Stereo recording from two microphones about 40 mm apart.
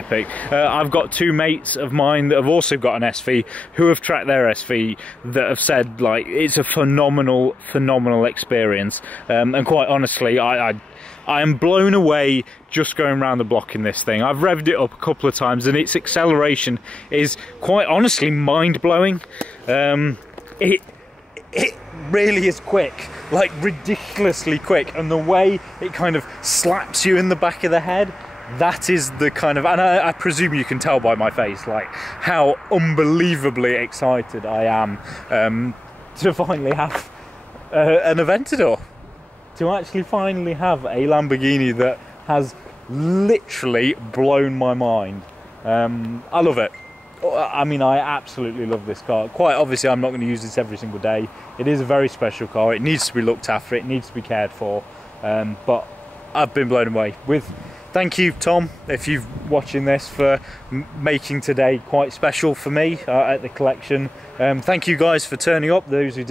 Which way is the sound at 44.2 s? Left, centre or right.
Centre.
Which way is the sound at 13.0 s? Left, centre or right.
Left.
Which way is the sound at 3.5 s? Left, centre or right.
Left.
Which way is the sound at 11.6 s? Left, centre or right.
Left.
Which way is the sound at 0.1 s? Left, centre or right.
Left.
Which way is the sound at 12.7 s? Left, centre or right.
Left.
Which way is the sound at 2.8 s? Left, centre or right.
Centre.